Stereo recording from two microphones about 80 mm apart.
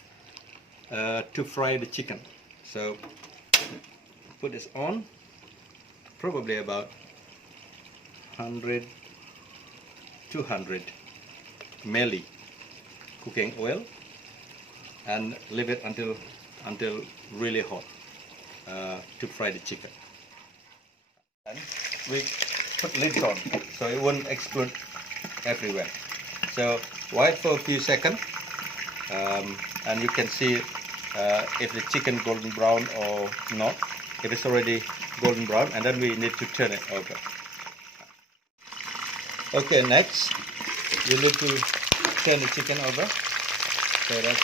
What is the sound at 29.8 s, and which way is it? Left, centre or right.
Speech, centre.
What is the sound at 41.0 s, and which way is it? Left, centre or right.
Speech, right.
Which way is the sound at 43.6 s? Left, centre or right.
Centre.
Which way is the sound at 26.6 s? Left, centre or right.
Centre.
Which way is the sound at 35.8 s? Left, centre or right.
Centre.